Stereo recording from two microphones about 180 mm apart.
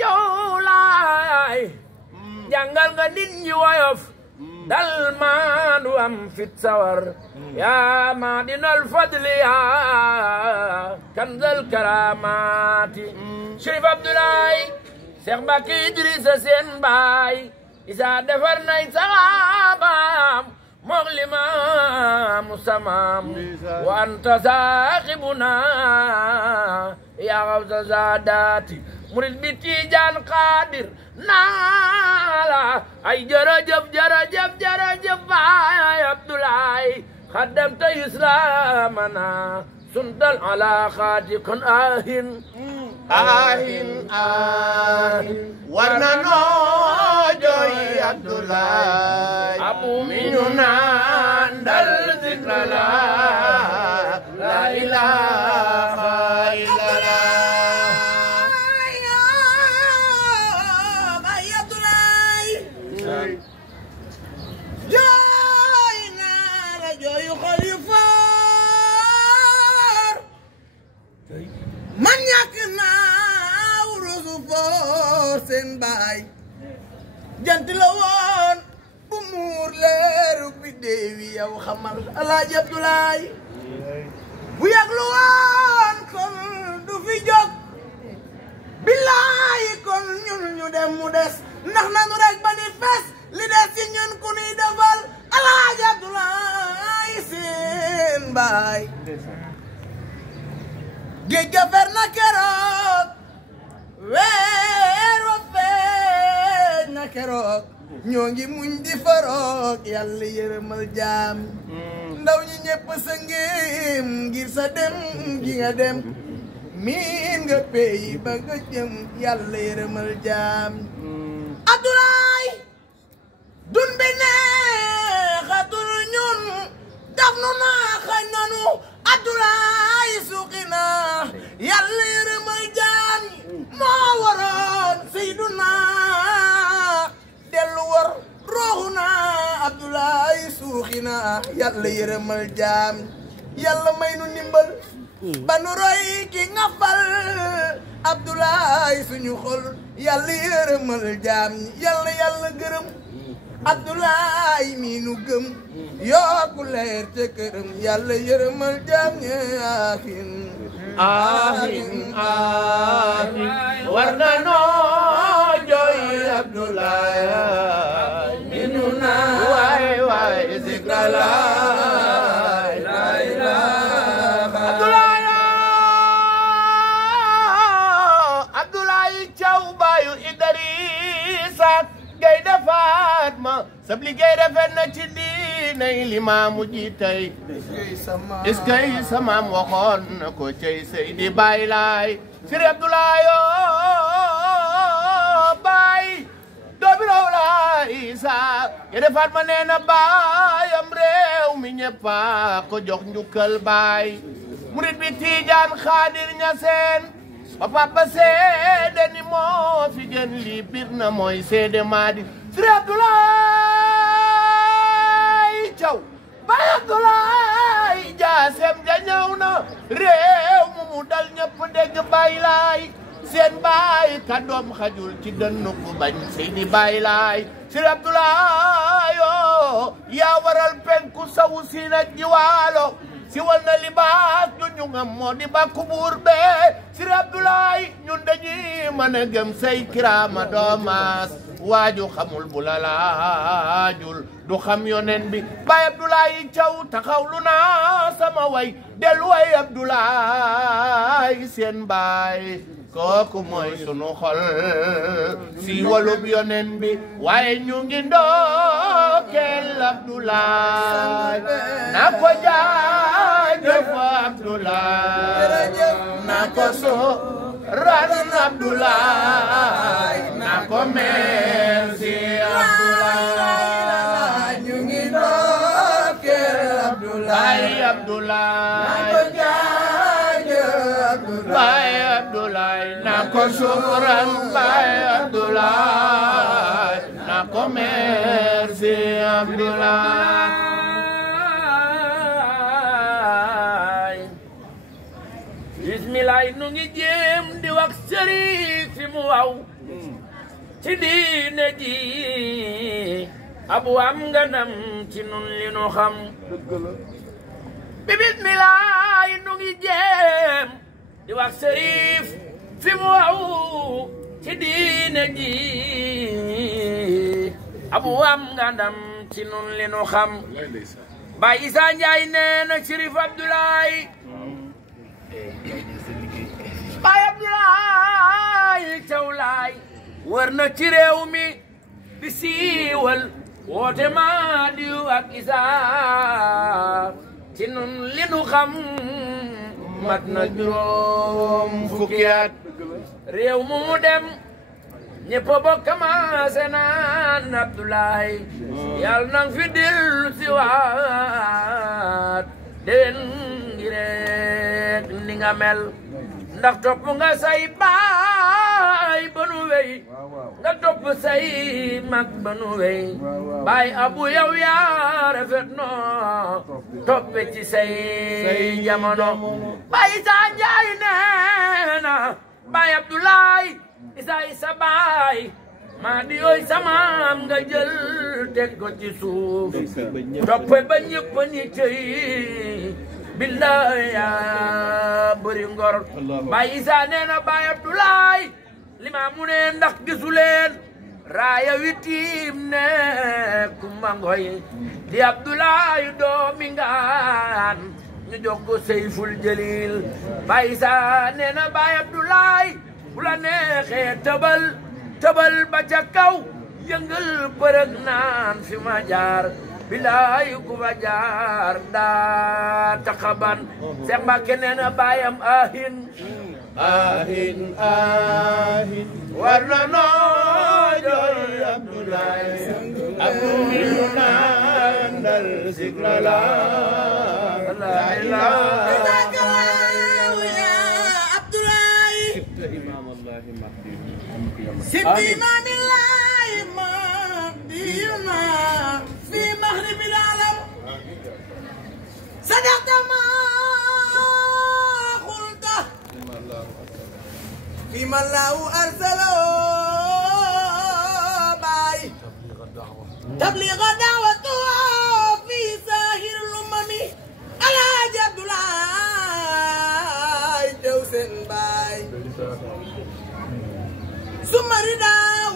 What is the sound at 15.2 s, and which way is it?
Female singing, 10° right (ahead or behind).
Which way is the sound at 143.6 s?
Centre (ahead or behind).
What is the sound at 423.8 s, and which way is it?
Chant, 35° right (ahead or behind).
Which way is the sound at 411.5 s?
Centre (ahead or behind).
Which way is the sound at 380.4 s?
Centre (ahead or behind).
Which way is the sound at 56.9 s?
45° right (ahead or behind).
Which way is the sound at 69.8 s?
60° right (ahead or behind).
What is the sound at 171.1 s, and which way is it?
Chant, 5° right (ahead or behind).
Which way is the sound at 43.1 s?
15° right (ahead or behind).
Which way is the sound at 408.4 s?
Centre (ahead or behind).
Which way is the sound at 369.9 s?
5° right (ahead or behind).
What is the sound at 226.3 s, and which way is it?
Speech, 20° left (ahead or behind).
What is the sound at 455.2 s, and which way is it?
Child singing, 10° right (ahead or behind).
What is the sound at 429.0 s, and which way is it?
Music, 60° right (ahead or behind).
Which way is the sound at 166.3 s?
15° right (ahead or behind).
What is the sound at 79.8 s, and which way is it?
Music, 30° right (ahead or behind).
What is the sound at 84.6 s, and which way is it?
Vehicle, centre (ahead or behind).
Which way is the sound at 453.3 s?
5° right (ahead or behind).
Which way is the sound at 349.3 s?
Centre (ahead or behind).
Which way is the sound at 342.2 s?
50° right (ahead or behind).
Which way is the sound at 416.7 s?
40° right (ahead or behind).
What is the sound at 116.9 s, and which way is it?
Male singing, 5° right (ahead or behind).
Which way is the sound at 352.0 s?
30° right (ahead or behind).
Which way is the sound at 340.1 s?
Centre (ahead or behind).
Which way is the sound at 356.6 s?
5° right (ahead or behind).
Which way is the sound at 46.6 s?
15° right (ahead or behind).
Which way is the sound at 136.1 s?
Centre (ahead or behind).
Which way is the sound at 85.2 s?
Centre (ahead or behind).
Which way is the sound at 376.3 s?
10° right (ahead or behind).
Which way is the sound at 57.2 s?
45° right (ahead or behind).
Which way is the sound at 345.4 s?
Centre (ahead or behind).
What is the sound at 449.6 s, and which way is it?
Music, 10° right (ahead or behind).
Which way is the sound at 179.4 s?
Centre (ahead or behind).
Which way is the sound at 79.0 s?
40° right (ahead or behind).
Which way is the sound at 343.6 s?
30° right (ahead or behind).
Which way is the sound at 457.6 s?
10° right (ahead or behind).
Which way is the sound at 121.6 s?
Centre (ahead or behind).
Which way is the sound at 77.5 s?
45° right (ahead or behind).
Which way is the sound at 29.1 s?
5° right (ahead or behind).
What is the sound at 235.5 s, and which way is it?
Speech, centre (ahead or behind).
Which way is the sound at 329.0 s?
5° left (ahead or behind).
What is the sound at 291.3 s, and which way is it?
Music, 70° left (ahead or behind).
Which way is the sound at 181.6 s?
10° right (ahead or behind).